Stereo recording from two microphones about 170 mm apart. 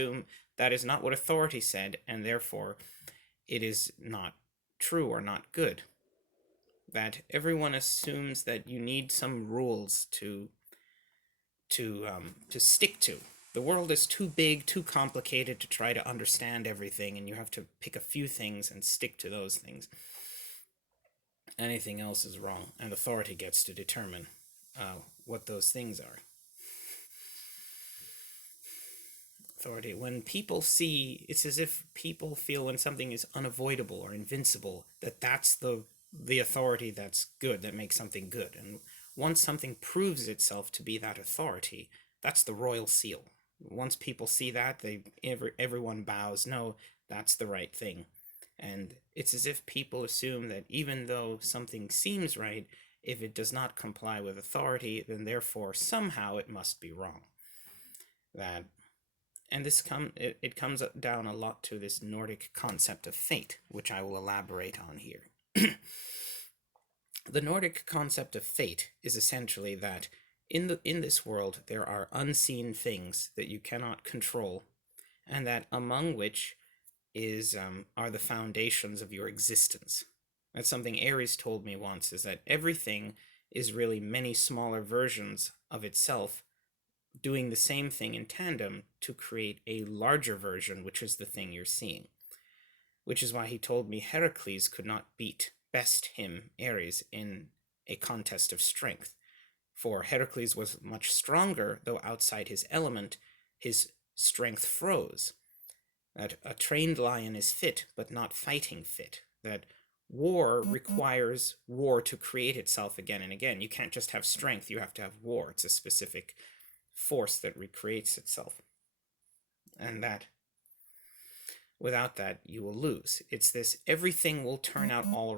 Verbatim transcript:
that is not what authority said, and therefore it is not true or not good. That everyone assumes that you need some rules to to um, to stick to. The world is too big, too complicated to try to understand everything, and you have to pick a few things and stick to those things. Anything else is wrong, and authority gets to determine uh, what those things are. Authority. When people see, it's as if people feel when something is unavoidable or invincible, that that's the the authority that's good, that makes something good. And once something proves itself to be that authority, that's the royal seal. Once people see that, they every, everyone bows, no, that's the right thing. And it's as if people assume that even though something seems right, if it does not comply with authority, then therefore somehow it must be wrong. That, and this come it, it comes down a lot to this Nordic concept of fate, which I will elaborate on here. The Nordic concept of fate is essentially that in the in this world there are unseen things that you cannot control, and that among which is um, are the foundations of your existence. That's something Ares told me once, is that everything is really many smaller versions of itself doing the same thing in tandem to create a larger version, which is the thing you're seeing. Which is why he told me Heracles could not beat best him, Ares, in a contest of strength. For Heracles was much stronger, though outside his element, his strength froze. That a trained lion is fit, but not fighting fit. That war requires war to create itself again and again. You can't just have strength, you have to have war. It's a specific force that recreates itself. And that, without that, you will lose. It's this, everything will turn out all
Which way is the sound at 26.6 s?
65° left (ahead or behind).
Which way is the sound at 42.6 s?
55° left (ahead or behind).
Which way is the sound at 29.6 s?
55° left (ahead or behind).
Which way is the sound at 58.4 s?
55° left (ahead or behind).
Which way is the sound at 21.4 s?
60° left (ahead or behind).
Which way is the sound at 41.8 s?
55° left (ahead or behind).